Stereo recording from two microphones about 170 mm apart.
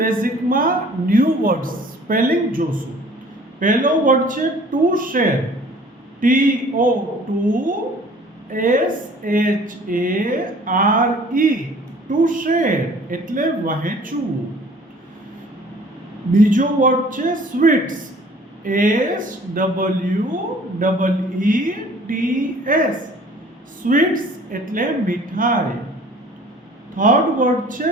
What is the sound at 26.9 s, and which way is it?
A woman's voice, 50° right (ahead or behind).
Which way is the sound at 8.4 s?
50° right (ahead or behind).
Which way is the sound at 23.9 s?
55° right (ahead or behind).